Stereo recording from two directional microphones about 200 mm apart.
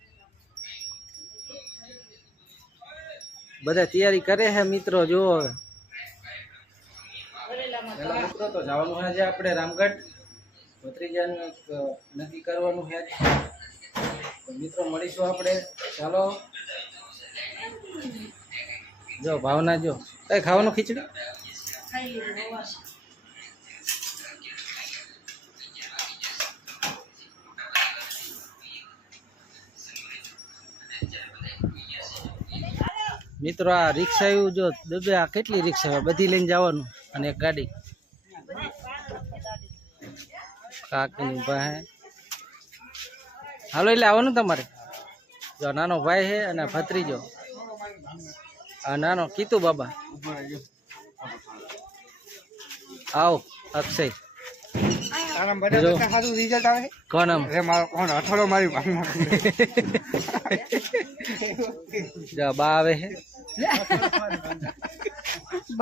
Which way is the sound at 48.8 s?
5° right (ahead or behind).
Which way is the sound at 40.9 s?
5° right (ahead or behind).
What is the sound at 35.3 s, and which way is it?
Speech, 20° right (ahead or behind).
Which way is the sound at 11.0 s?
10° left (ahead or behind).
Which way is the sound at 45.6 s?
Centre (ahead or behind).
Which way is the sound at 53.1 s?
10° right (ahead or behind).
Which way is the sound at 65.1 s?
45° right (ahead or behind).